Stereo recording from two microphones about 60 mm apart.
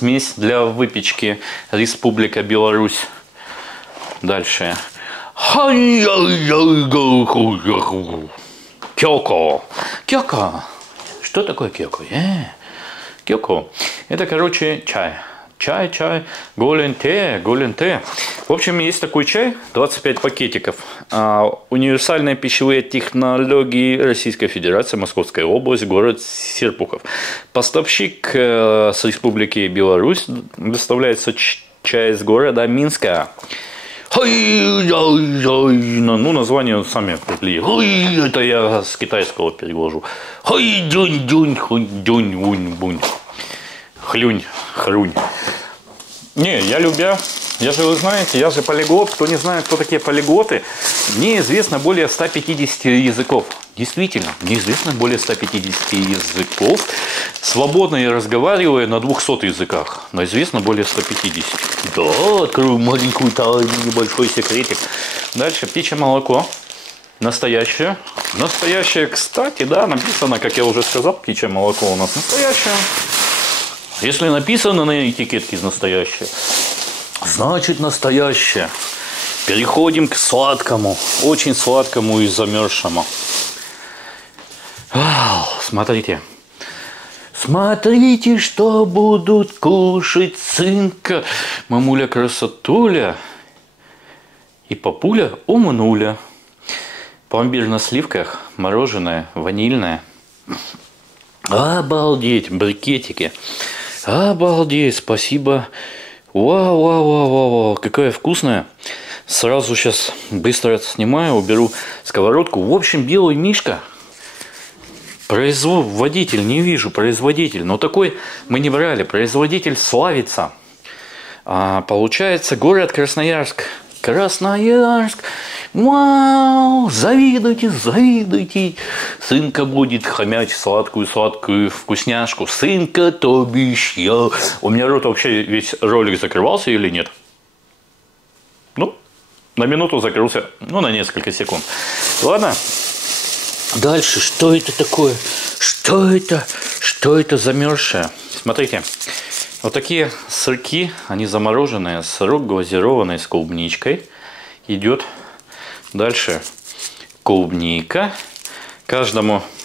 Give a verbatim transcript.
Смесь для выпечки Республика Беларусь. Дальше. Кёко. Кёко. Что такое кёко? Э? Кёко. Это, короче, чай. Чай, чай, голен-те, голен-те. В общем, есть такой чай, двадцать пять пакетиков. А, универсальные пищевые технологии Российской Федерации, Московская область, город Серпухов. Поставщик э, с Республики Беларусь, доставляется чай из города Минска. Ну, название сами определили. Это я с китайского перевожу. Хлюнь, хрунь. Не, я любя, я же, вы знаете, я же полиглот. Кто не знает, кто такие полиглоты, мне известно более ста пятидесяти языков. Действительно, мне известно более ста пятидесяти языков. Свободно я разговариваю на двухстах языках, но известно более ста пятидесяти. Да, открою маленькую тайну, небольшой секретик. Дальше птичье молоко. Настоящее. Настоящее, кстати, да, написано, как я уже сказал, птичье молоко у нас настоящее. Если написано на этикетке настоящее, значит настоящее. Переходим к сладкому, очень сладкому и замерзшему. Вау, смотрите. Смотрите, что будут кушать сынка, мамуля красотуля и папуля умнуля. Пломбир на сливках, мороженое, ванильное. Обалдеть, брикетики. Обалдеть, спасибо. Вау, вау, вау, вау, вау, какая вкусная. Сразу сейчас быстро это снимаю, уберу сковородку. В общем, белый мишка. Производитель, не вижу, производитель. Но такой мы не брали. Производитель славится. А, получается, город Красноярск. Красноярск. Вау, завидуйте, завидуйте. Сынка будет хомять сладкую-сладкую вкусняшку. Сынка, то бишь я. У меня рот вообще весь ролик закрывался или нет? Ну, на минуту закрылся, ну, на несколько секунд. Ладно. Дальше, что это такое? Что это? Что это замерзшее? Смотрите. Вот такие сырки, они замороженные. Сырок глазированный с клубничкой. Идет. Дальше клубника. Каждому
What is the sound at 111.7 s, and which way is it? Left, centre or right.
Speech, left.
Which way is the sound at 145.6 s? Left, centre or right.
Centre.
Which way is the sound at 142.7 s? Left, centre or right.
Right.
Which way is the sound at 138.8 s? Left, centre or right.
Centre.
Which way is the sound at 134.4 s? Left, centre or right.
Left.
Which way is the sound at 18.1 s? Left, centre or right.
Centre.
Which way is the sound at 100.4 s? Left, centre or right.
Right.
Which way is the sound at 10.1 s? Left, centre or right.
Centre.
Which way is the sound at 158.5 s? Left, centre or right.
Centre.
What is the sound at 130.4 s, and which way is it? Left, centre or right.
Speech, left.